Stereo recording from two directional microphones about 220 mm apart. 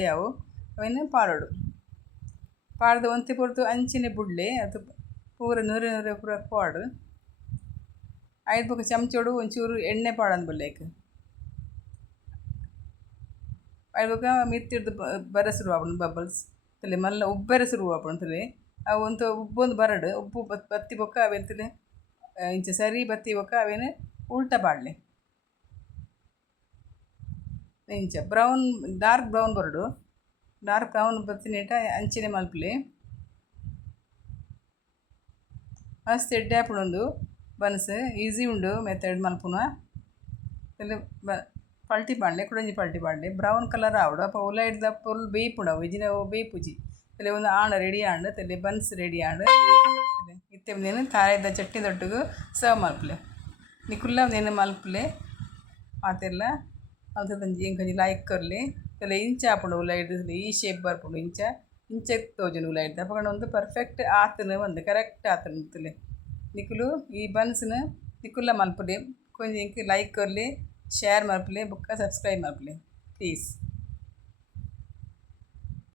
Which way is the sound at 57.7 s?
5° right (ahead or behind).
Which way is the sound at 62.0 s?
5° right (ahead or behind).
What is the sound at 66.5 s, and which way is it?
Speech, 5° right (ahead or behind).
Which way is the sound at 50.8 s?
10° right (ahead or behind).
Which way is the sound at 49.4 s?
45° left (ahead or behind).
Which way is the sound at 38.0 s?
5° right (ahead or behind).